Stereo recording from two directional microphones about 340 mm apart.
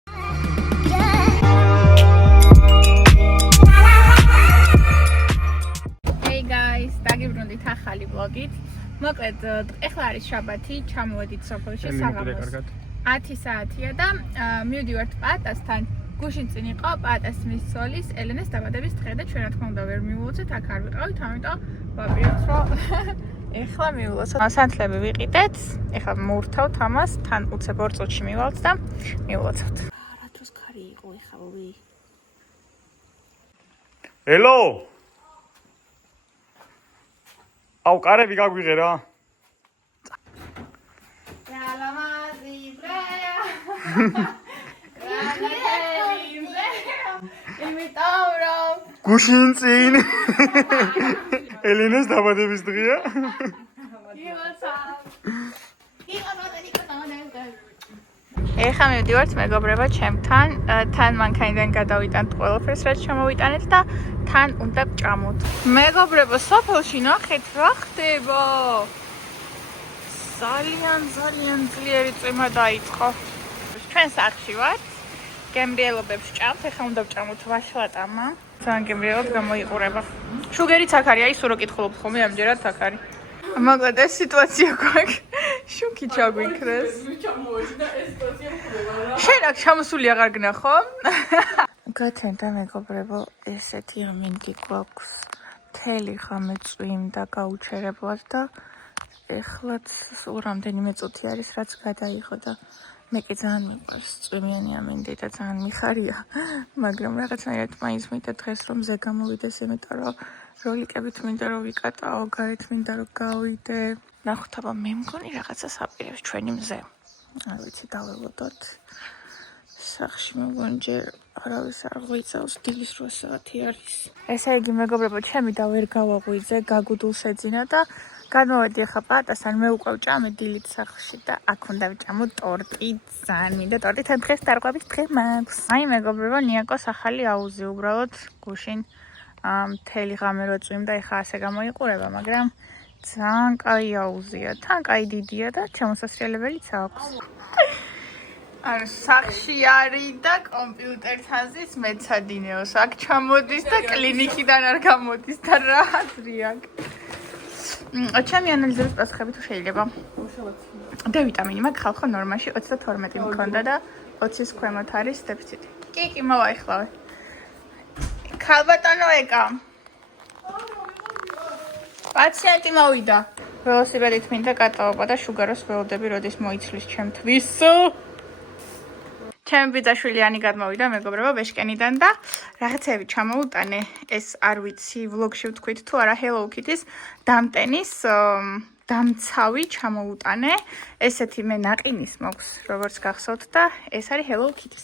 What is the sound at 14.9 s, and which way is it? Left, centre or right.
Speech, centre.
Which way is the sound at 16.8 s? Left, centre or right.
Centre.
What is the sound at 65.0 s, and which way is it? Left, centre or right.
Speech, centre.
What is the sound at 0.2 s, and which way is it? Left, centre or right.
Music, centre.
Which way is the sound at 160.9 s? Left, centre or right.
Centre.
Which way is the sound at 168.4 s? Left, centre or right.
Centre.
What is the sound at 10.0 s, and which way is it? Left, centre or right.
Speech, centre.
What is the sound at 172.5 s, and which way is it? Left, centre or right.
A woman's voice, centre.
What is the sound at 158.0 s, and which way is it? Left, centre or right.
Speech, centre.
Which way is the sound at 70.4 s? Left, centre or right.
Centre.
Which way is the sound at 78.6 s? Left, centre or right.
Centre.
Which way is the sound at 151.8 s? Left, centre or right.
Centre.